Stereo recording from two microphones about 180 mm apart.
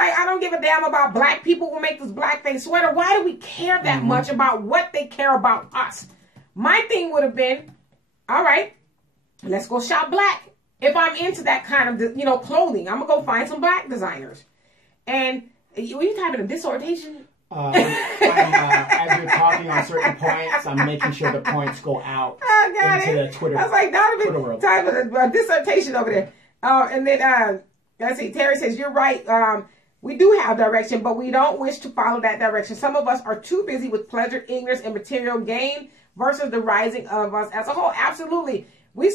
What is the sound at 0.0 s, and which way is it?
A woman's voice, 15° left (ahead or behind).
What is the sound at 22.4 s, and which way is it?
Speech, 15° left (ahead or behind).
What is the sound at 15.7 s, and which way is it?
A woman's voice, 15° left (ahead or behind).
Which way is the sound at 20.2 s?
40° right (ahead or behind).